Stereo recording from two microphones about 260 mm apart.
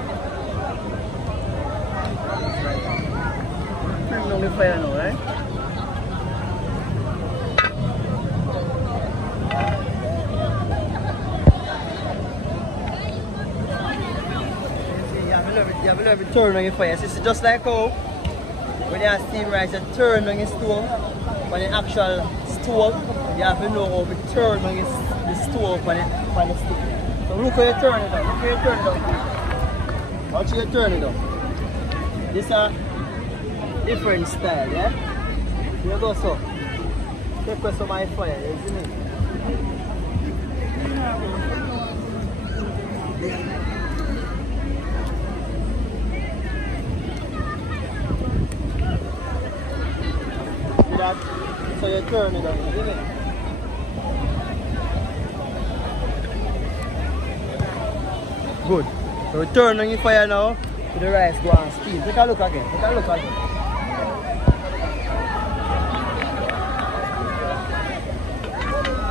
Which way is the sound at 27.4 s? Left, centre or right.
Centre.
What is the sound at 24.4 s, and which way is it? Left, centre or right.
Speech, centre.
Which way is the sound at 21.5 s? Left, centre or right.
Centre.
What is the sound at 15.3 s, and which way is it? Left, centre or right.
Vehicle, left.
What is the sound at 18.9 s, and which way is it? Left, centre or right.
Speech, centre.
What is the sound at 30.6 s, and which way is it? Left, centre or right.
Speech, centre.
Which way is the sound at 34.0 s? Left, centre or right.
Right.